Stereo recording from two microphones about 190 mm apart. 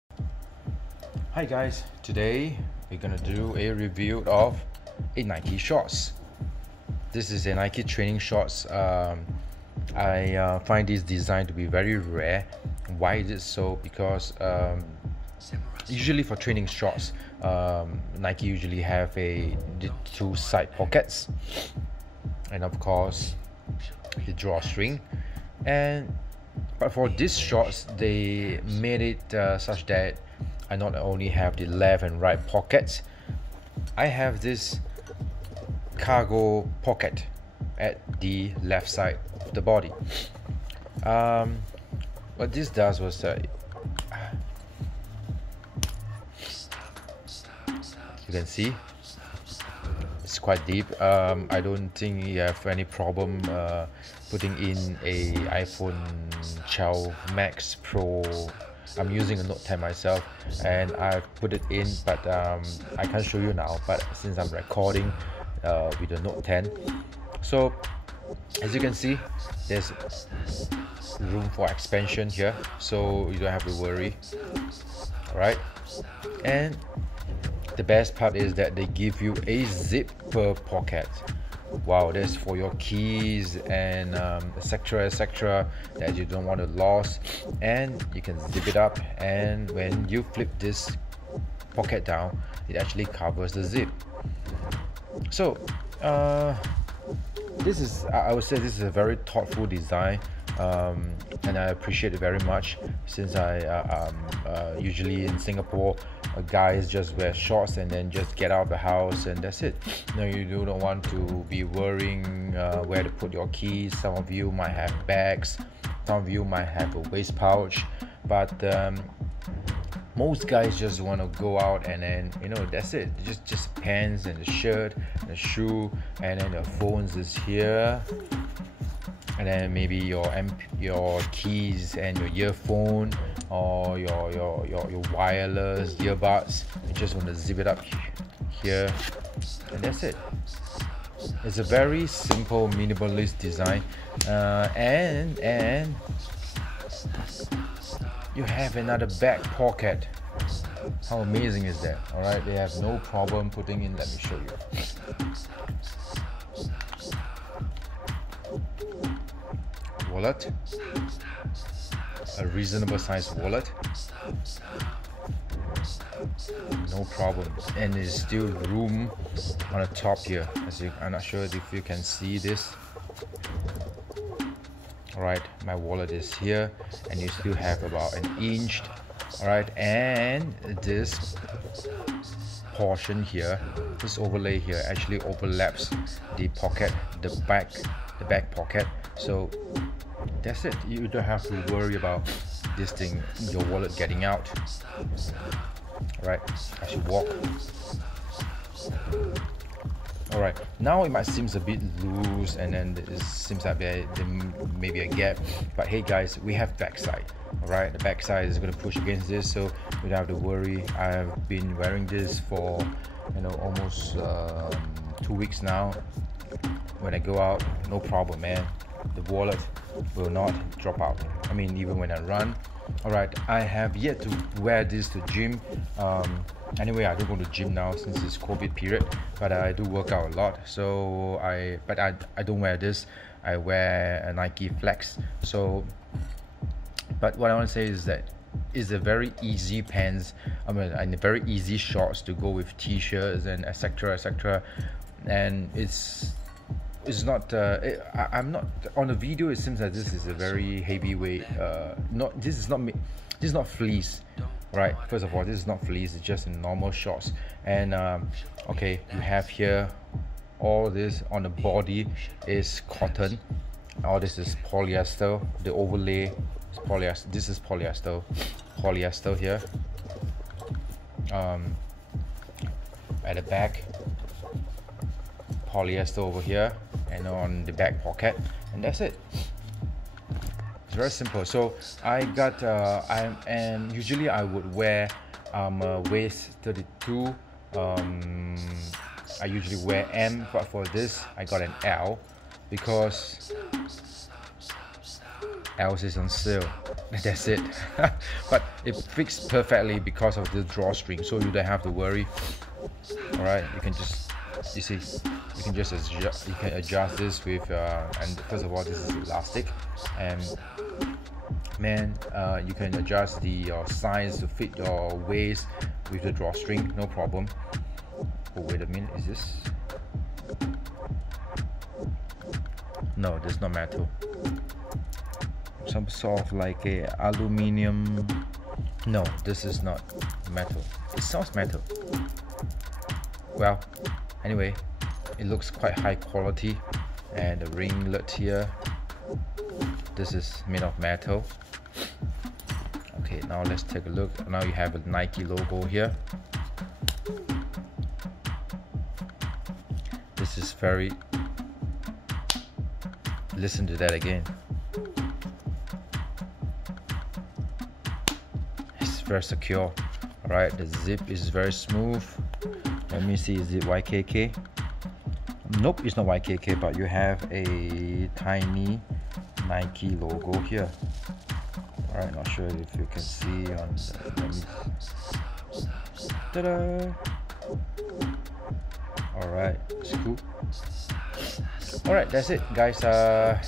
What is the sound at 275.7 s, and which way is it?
Speech, centre (ahead or behind).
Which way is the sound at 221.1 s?
Centre (ahead or behind).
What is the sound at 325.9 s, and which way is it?
Speech, centre (ahead or behind).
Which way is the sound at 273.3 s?
Centre (ahead or behind).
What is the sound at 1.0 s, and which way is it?
Speech, centre (ahead or behind).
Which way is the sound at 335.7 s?
Centre (ahead or behind).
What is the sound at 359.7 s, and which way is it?
Speech, centre (ahead or behind).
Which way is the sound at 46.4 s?
Centre (ahead or behind).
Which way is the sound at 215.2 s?
10° right (ahead or behind).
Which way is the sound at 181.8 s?
Centre (ahead or behind).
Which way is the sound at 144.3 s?
10° left (ahead or behind).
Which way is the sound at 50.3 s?
Centre (ahead or behind).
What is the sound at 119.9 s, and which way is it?
Speech, 5° right (ahead or behind).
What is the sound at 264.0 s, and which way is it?
Speech, 5° right (ahead or behind).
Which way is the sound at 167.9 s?
Centre (ahead or behind).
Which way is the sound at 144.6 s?
Centre (ahead or behind).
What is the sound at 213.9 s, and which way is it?
Music, 20° right (ahead or behind).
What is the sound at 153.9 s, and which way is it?
Speech, centre (ahead or behind).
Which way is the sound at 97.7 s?
15° right (ahead or behind).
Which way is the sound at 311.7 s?
5° right (ahead or behind).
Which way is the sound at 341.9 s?
5° right (ahead or behind).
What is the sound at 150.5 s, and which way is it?
Speech, centre (ahead or behind).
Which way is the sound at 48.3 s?
Centre (ahead or behind).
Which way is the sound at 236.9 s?
5° left (ahead or behind).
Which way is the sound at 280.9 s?
Centre (ahead or behind).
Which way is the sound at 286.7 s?
Centre (ahead or behind).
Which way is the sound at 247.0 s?
5° right (ahead or behind).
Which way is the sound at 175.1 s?
Centre (ahead or behind).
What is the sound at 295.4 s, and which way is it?
Speech, centre (ahead or behind).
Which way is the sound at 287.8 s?
5° right (ahead or behind).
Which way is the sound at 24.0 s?
Centre (ahead or behind).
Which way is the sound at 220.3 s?
15° right (ahead or behind).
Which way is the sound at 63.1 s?
15° right (ahead or behind).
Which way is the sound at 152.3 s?
20° left (ahead or behind).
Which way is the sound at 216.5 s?
5° right (ahead or behind).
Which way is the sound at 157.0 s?
Centre (ahead or behind).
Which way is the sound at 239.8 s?
5° left (ahead or behind).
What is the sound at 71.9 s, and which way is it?
Speech, centre (ahead or behind).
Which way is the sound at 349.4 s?
Centre (ahead or behind).